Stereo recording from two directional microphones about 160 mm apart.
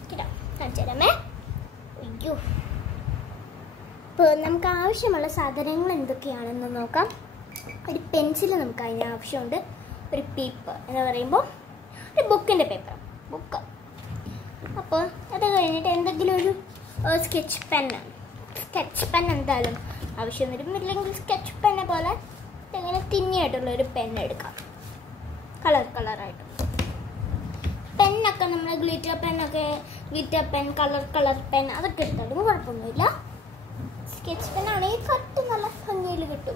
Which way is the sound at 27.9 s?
30° left (ahead or behind).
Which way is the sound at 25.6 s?
15° left (ahead or behind).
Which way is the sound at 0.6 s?
55° left (ahead or behind).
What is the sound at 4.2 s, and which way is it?
A child's voice, 35° left (ahead or behind).